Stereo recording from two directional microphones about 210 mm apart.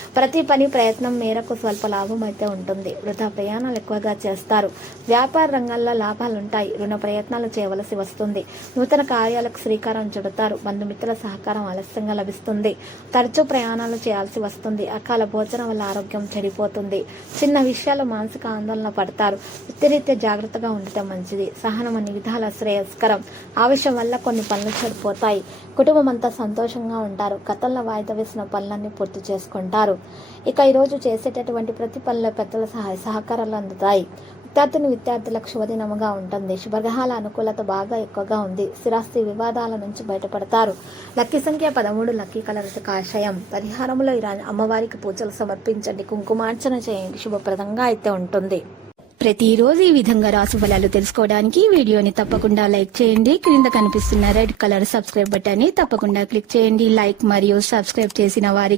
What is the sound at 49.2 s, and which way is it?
Speech, 60° right (ahead or behind).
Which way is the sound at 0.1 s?
15° right (ahead or behind).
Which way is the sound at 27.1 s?
Centre (ahead or behind).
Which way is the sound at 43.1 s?
10° right (ahead or behind).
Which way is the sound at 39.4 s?
5° left (ahead or behind).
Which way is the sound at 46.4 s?
5° right (ahead or behind).